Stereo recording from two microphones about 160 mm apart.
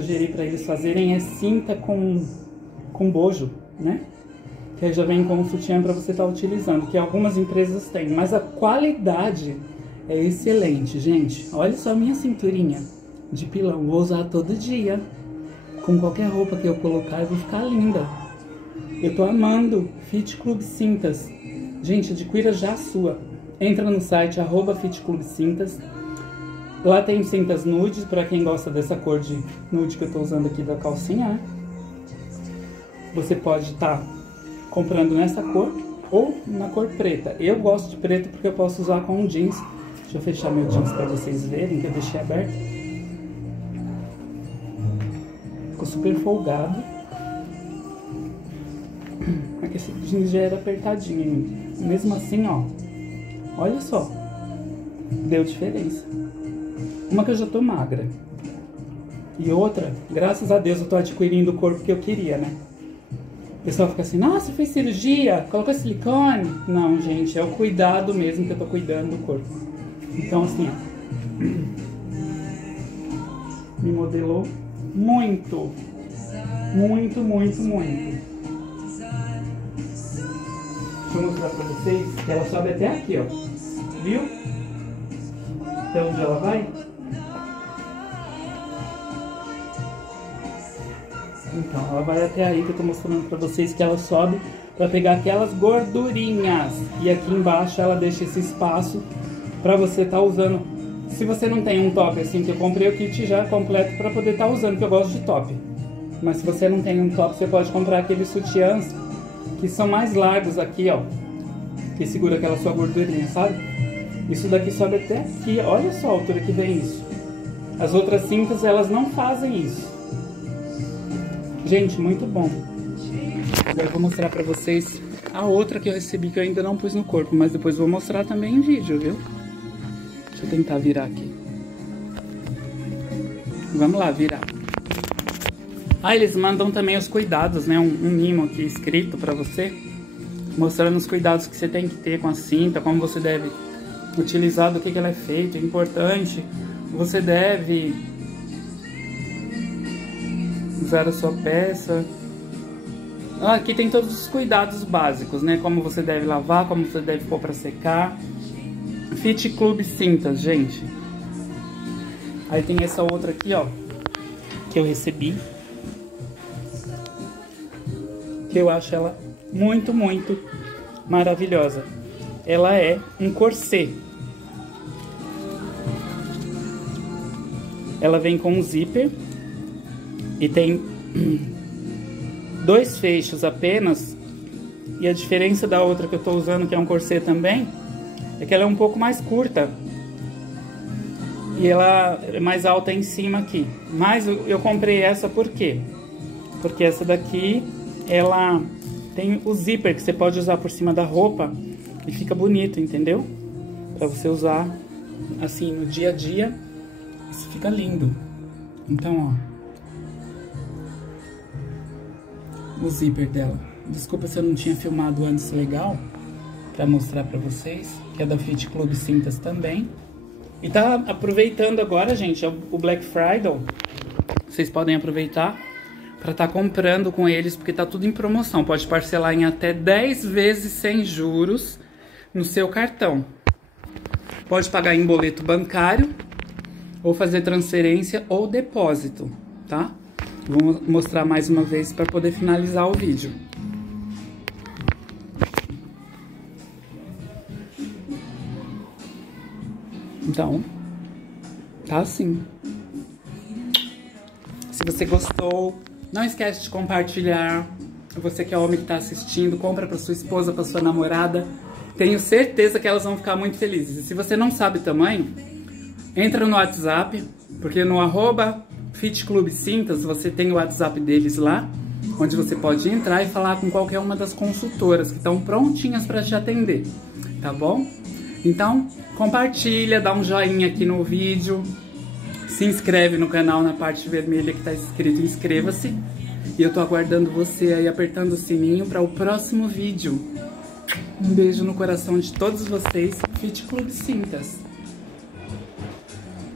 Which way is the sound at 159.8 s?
25° right (ahead or behind).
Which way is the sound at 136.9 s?
20° right (ahead or behind).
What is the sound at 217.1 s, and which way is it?
Speech, 55° right (ahead or behind).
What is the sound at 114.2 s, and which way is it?
Speech, 50° right (ahead or behind).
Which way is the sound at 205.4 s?
50° right (ahead or behind).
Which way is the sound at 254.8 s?
Centre (ahead or behind).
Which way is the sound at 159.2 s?
20° right (ahead or behind).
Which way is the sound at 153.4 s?
25° right (ahead or behind).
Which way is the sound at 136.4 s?
20° right (ahead or behind).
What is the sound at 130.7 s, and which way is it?
Speech, 5° right (ahead or behind).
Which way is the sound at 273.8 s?
15° right (ahead or behind).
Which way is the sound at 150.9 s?
20° right (ahead or behind).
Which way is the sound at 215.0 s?
45° right (ahead or behind).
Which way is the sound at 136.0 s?
5° right (ahead or behind).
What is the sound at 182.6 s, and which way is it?
Speech, 50° right (ahead or behind).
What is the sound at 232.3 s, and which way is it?
Speech, 10° right (ahead or behind).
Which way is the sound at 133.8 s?
10° right (ahead or behind).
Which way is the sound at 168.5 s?
60° right (ahead or behind).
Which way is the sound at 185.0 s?
55° right (ahead or behind).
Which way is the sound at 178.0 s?
50° right (ahead or behind).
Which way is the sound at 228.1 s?
5° right (ahead or behind).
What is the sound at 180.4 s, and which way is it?
Speech, 50° right (ahead or behind).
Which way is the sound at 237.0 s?
10° right (ahead or behind).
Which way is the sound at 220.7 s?
55° right (ahead or behind).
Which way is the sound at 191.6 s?
55° right (ahead or behind).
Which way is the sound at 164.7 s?
45° right (ahead or behind).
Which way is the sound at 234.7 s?
15° right (ahead or behind).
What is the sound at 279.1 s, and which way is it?
Speech, 10° right (ahead or behind).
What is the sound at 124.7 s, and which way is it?
Speech, 10° right (ahead or behind).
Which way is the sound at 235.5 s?
Centre (ahead or behind).